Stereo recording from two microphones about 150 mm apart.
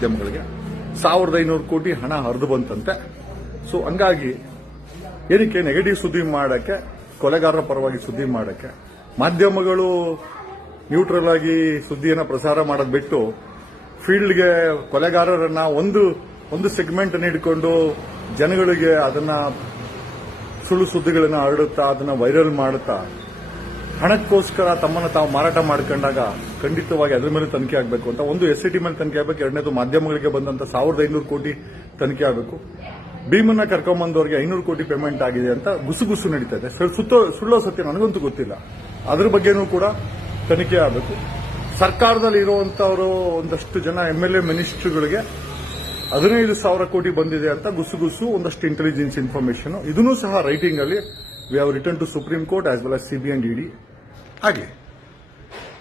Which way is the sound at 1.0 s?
10° right (ahead or behind).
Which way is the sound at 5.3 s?
15° right (ahead or behind).